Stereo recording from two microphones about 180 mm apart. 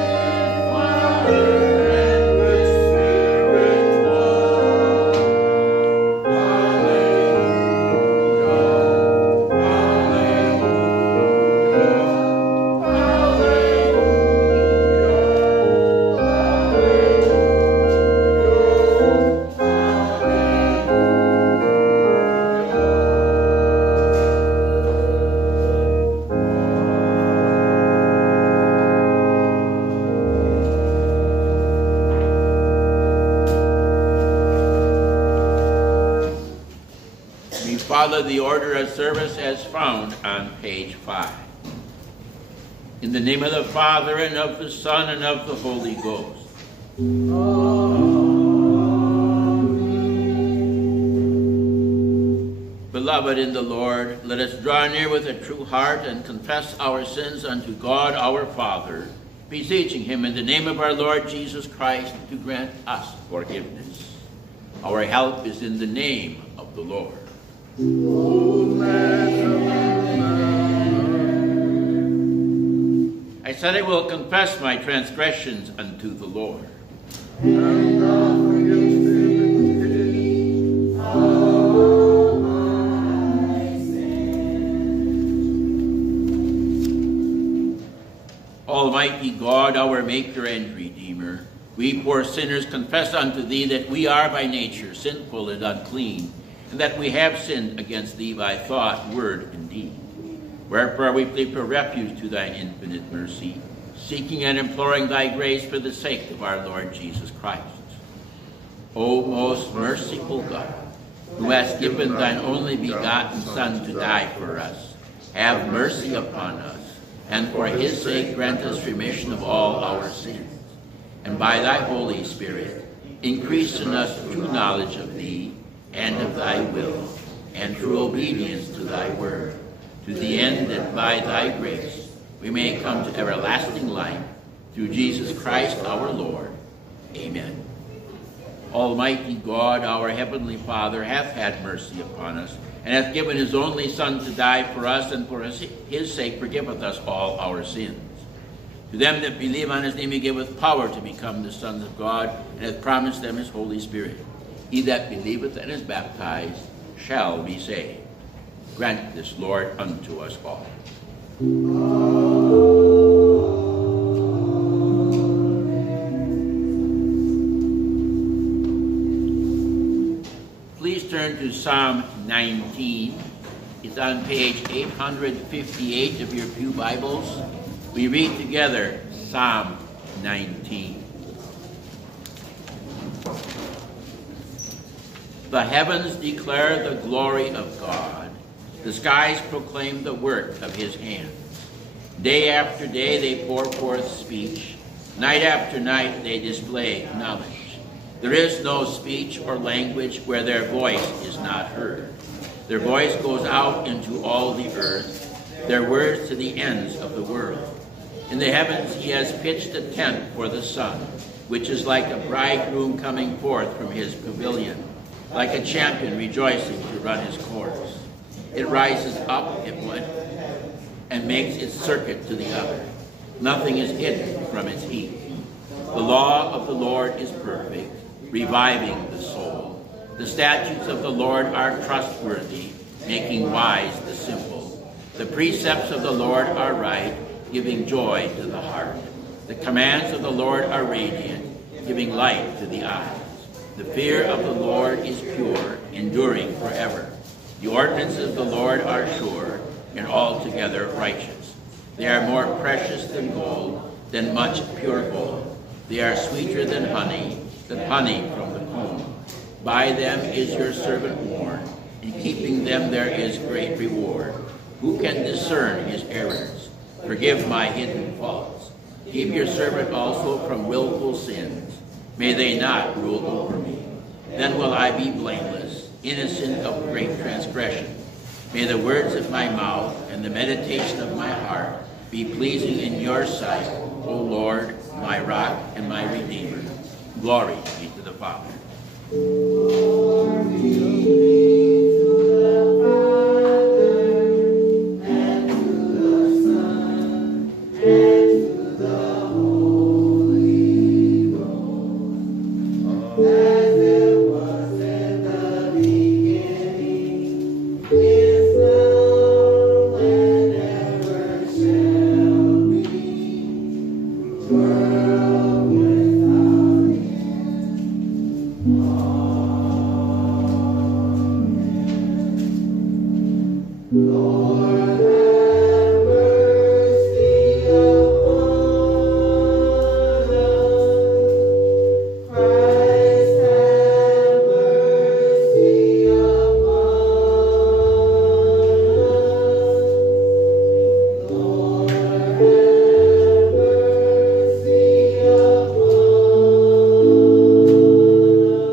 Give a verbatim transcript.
Follow the order of service as found on page five. In the name of the Father, and of the Son, and of the Holy Ghost. Amen. Beloved in the Lord, let us draw near with a true heart and confess our sins unto God our Father, beseeching him in the name of our Lord Jesus Christ to grant us forgiveness. Our help is in the name of the Lord. I said I will confess my transgressions unto the Lord. And thou forgivest me all my sins. Almighty God, our Maker and Redeemer, we poor sinners confess unto thee that we are by nature sinful and unclean, and that we have sinned against thee by thought, word, and deed. Wherefore we plead for refuge to thine infinite mercy, seeking and imploring thy grace for the sake of our Lord Jesus Christ. O most merciful God, who hast given thine only begotten Son to die for us, have mercy upon us, and for his sake grant us remission of all our sins. And by thy Holy Spirit, increase in us true knowledge of thee, and of thy will, and true obedience to thy word, to the end that by thy grace we may come to everlasting life, through Jesus Christ our Lord. Amen. Almighty God, our heavenly Father, hath had mercy upon us, and hath given his only Son to die for us, and for his sake forgiveth us all our sins. To them that believe on his name he giveth power to become the sons of God, and hath promised them his Holy Spirit. He that believeth and is baptized shall be saved. Grant this, Lord, unto us all. Amen. Please turn to Psalm nineteen. It's on page eight hundred fifty-eight of your pew Bibles. We read together Psalm nineteen. The heavens declare the glory of God. The skies proclaim the work of his hands. Day after day they pour forth speech. Night after night they display knowledge. There is no speech or language where their voice is not heard. Their voice goes out into all the earth, their words to the ends of the world. In the heavens he has pitched a tent for the sun, which is like a bridegroom coming forth from his pavilion, like a champion rejoicing to run his course. It rises up and makes its circuit to the other. Nothing is hidden from its heat. The law of the Lord is perfect, reviving the soul. The statutes of the Lord are trustworthy, making wise the simple. The precepts of the Lord are right, giving joy to the heart. The commands of the Lord are radiant, giving light to the eyes. The fear of the Lord is pure, enduring forever. The ordinances of the Lord are sure and altogether righteous. They are more precious than gold, than much pure gold. They are sweeter than honey, than honey from the comb. By them is your servant warned. In keeping them there is great reward. Who can discern his errors? Forgive my hidden faults. Keep your servant also from willful sins. May they not rule over me. Then will I be blameless, innocent of great transgression. May the words of my mouth and the meditation of my heart be pleasing in your sight, O Lord, my rock and my redeemer. Glory be to the Father.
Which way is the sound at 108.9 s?
5° right (ahead or behind).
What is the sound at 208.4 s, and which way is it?
Speech, 10° right (ahead or behind).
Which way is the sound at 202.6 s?
5° right (ahead or behind).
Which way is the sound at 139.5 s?
5° right (ahead or behind).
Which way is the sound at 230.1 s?
5° right (ahead or behind).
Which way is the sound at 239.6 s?
10° right (ahead or behind).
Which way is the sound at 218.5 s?
5° right (ahead or behind).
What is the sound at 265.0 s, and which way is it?
A man's voice, 5° right (ahead or behind).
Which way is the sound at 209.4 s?
5° right (ahead or behind).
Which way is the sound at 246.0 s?
5° right (ahead or behind).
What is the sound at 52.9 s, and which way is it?
A man's voice, 5° right (ahead or behind).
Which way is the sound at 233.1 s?
5° right (ahead or behind).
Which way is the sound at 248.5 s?
5° right (ahead or behind).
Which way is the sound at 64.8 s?
Centre (ahead or behind).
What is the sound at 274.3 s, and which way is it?
A man's voice, 5° right (ahead or behind).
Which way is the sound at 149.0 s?
5° right (ahead or behind).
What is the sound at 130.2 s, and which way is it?
A man's voice, 5° right (ahead or behind).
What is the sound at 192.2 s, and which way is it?
A man's voice, 5° right (ahead or behind).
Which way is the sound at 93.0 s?
Centre (ahead or behind).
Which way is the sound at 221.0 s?
5° right (ahead or behind).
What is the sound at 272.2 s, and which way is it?
A man's voice, 5° right (ahead or behind).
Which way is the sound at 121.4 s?
5° right (ahead or behind).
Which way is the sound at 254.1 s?
5° right (ahead or behind).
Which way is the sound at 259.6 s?
10° right (ahead or behind).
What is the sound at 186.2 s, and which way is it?
A man's voice, 5° right (ahead or behind).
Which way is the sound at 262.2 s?
5° right (ahead or behind).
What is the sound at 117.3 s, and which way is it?
A man's voice, 5° right (ahead or behind).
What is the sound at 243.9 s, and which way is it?
A man's voice, 10° right (ahead or behind).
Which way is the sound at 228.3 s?
10° right (ahead or behind).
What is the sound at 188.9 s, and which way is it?
A man's voice, 5° right (ahead or behind).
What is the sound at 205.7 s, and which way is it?
Speech, 5° right (ahead or behind).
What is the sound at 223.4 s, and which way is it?
A man's voice, 5° right (ahead or behind).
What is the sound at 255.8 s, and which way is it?
A man's voice, 5° right (ahead or behind).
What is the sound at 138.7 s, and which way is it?
A man's voice, centre (ahead or behind).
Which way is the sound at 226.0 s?
10° right (ahead or behind).